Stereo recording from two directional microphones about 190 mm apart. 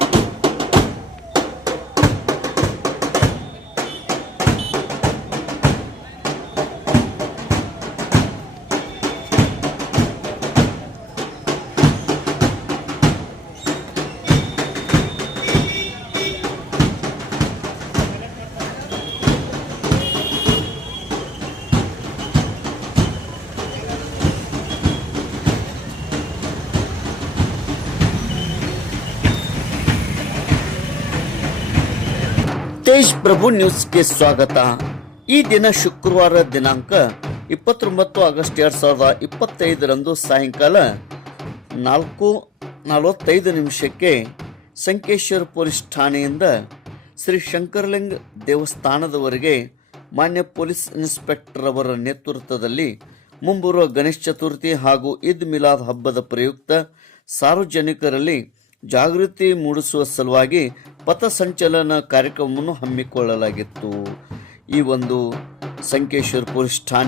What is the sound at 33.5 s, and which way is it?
Speech, 40° left (ahead or behind).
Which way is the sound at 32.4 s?
Centre (ahead or behind).